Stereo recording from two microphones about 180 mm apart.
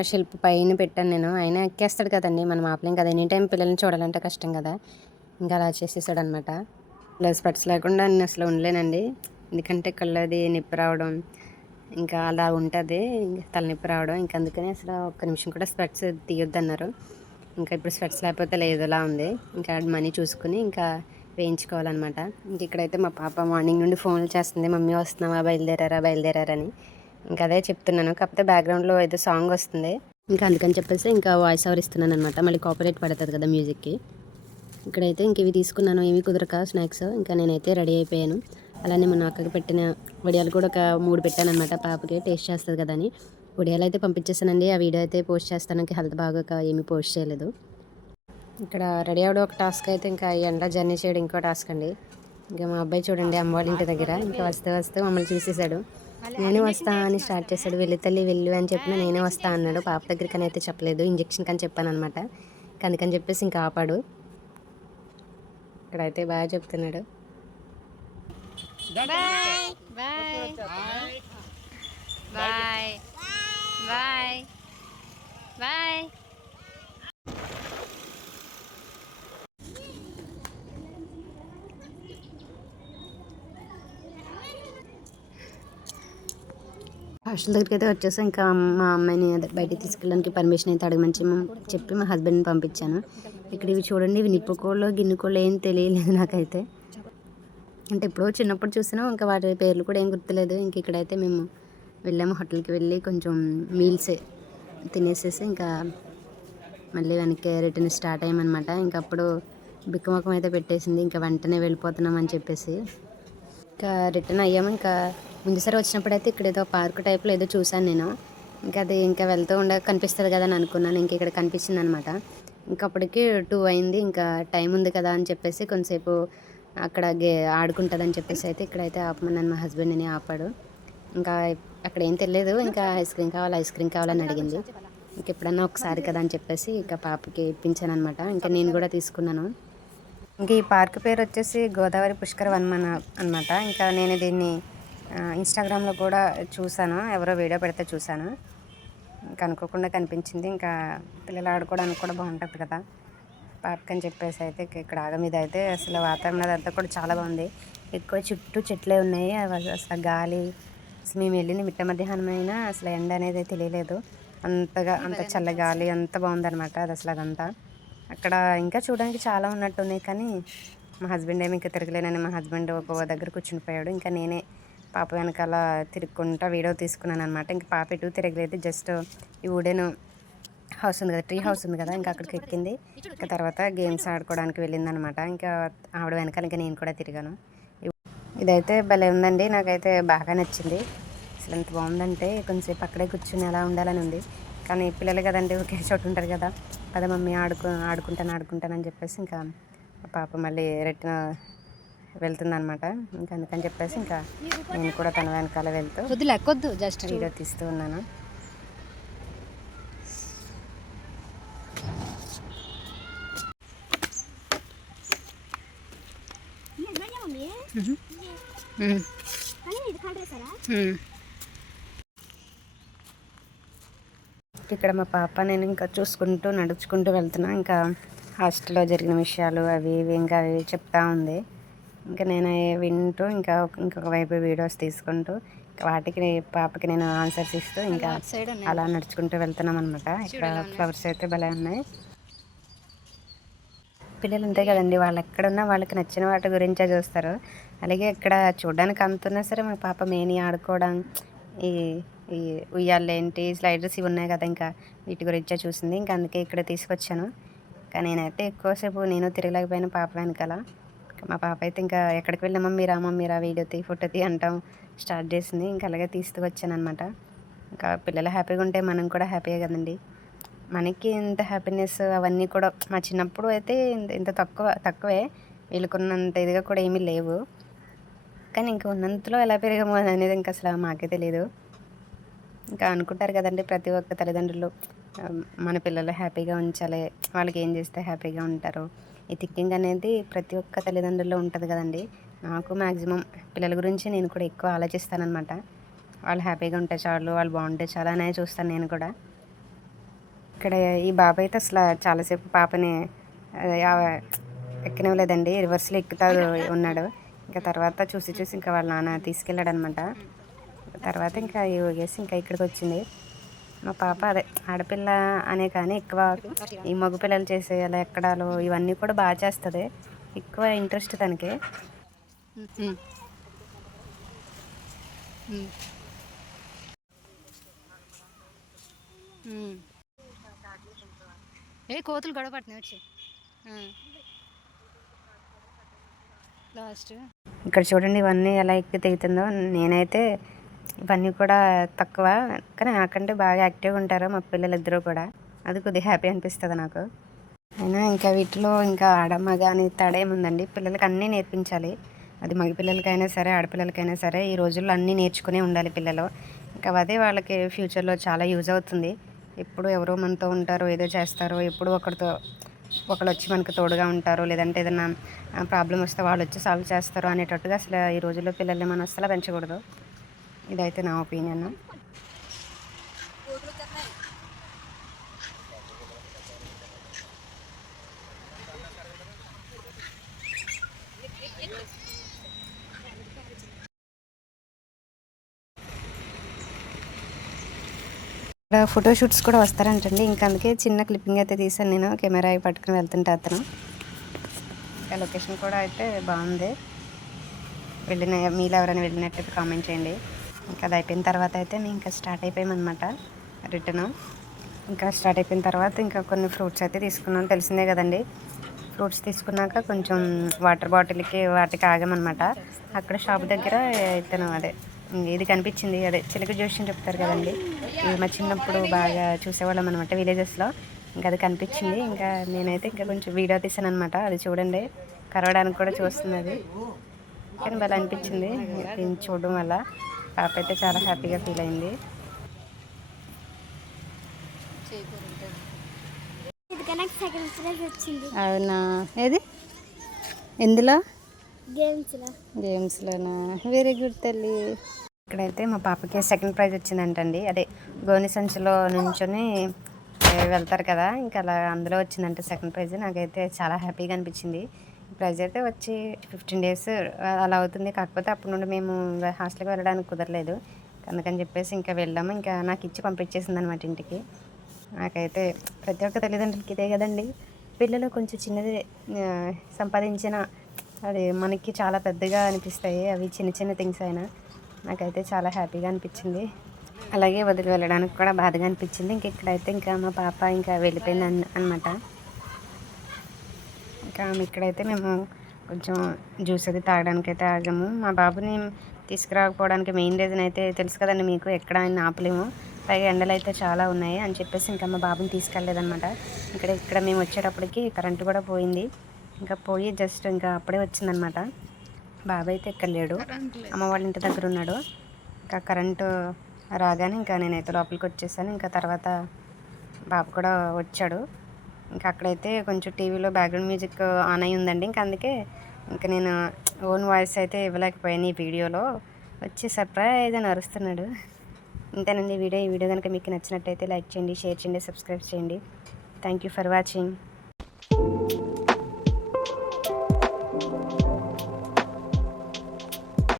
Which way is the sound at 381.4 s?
45° right (ahead or behind).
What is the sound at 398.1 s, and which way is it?
Speech, 5° left (ahead or behind).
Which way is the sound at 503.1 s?
10° right (ahead or behind).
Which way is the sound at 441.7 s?
20° right (ahead or behind).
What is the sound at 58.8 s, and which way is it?
Speech, 5° right (ahead or behind).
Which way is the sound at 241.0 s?
10° left (ahead or behind).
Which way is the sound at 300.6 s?
10° left (ahead or behind).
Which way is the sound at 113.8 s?
25° left (ahead or behind).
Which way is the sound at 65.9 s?
15° left (ahead or behind).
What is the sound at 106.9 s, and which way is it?
Speech, 15° left (ahead or behind).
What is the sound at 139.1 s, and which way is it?
Speech, 20° left (ahead or behind).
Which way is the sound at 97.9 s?
15° left (ahead or behind).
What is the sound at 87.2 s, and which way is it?
Speech, 20° left (ahead or behind).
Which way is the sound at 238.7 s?
5° left (ahead or behind).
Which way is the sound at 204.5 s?
5° left (ahead or behind).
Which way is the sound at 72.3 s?
5° right (ahead or behind).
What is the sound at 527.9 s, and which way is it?
Music, centre (ahead or behind).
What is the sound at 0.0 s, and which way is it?
A woman's voice, 20° left (ahead or behind).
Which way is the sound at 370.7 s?
10° left (ahead or behind).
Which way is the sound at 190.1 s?
10° left (ahead or behind).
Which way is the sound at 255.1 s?
5° left (ahead or behind).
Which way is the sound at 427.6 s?
10° left (ahead or behind).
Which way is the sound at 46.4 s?
25° left (ahead or behind).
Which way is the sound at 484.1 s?
15° left (ahead or behind).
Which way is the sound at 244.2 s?
5° left (ahead or behind).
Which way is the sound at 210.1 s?
5° left (ahead or behind).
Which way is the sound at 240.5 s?
5° right (ahead or behind).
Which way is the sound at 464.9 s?
5° right (ahead or behind).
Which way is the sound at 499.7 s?
10° left (ahead or behind).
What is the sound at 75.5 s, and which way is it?
Speech, 5° right (ahead or behind).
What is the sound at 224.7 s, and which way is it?
Speech, 15° left (ahead or behind).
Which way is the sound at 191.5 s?
15° left (ahead or behind).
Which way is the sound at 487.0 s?
5° left (ahead or behind).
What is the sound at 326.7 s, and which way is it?
Vehicle, 50° right (ahead or behind).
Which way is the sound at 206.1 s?
Centre (ahead or behind).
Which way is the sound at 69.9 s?
20° right (ahead or behind).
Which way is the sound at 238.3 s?
25° left (ahead or behind).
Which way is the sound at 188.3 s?
25° left (ahead or behind).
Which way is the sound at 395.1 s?
10° left (ahead or behind).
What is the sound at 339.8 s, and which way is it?
Speech, 15° left (ahead or behind).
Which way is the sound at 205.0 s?
15° left (ahead or behind).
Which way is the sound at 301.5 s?
10° left (ahead or behind).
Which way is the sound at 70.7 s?
30° right (ahead or behind).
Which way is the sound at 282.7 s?
5° left (ahead or behind).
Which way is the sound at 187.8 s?
10° left (ahead or behind).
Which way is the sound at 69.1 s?
10° right (ahead or behind).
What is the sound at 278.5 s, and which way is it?
Speech, 5° left (ahead or behind).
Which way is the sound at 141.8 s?
15° left (ahead or behind).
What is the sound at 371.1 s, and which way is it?
Speech, 5° left (ahead or behind).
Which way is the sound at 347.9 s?
10° left (ahead or behind).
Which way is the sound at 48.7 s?
20° left (ahead or behind).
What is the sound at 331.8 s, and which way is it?
Speech, centre (ahead or behind).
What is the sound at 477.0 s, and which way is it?
Speech, 10° left (ahead or behind).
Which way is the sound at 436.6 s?
10° right (ahead or behind).